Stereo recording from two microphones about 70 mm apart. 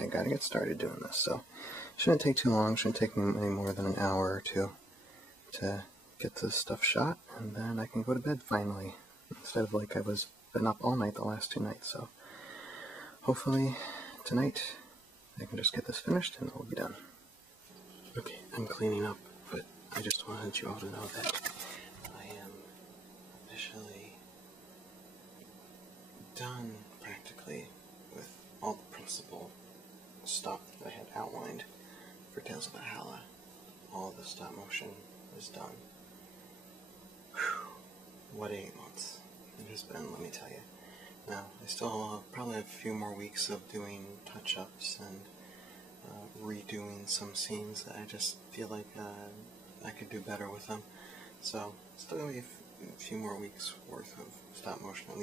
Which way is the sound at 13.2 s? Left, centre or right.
Left.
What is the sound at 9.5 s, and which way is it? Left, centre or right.
Speech, left.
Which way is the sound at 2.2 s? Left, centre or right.
Left.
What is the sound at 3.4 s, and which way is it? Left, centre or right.
Speech, left.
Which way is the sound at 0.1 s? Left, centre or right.
Left.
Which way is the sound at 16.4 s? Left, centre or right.
Centre.